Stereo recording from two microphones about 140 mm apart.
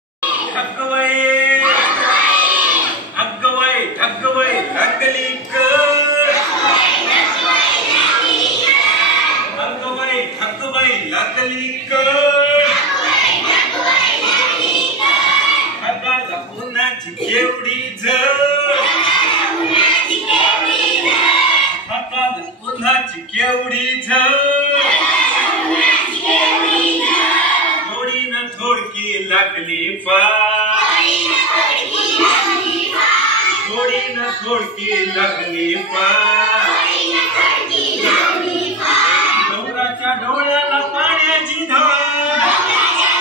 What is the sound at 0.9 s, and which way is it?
Music, 10° right (ahead or behind).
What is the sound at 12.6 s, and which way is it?
Music, 30° left (ahead or behind).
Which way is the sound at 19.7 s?
35° left (ahead or behind).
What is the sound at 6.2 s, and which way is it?
Children playing, 30° left (ahead or behind).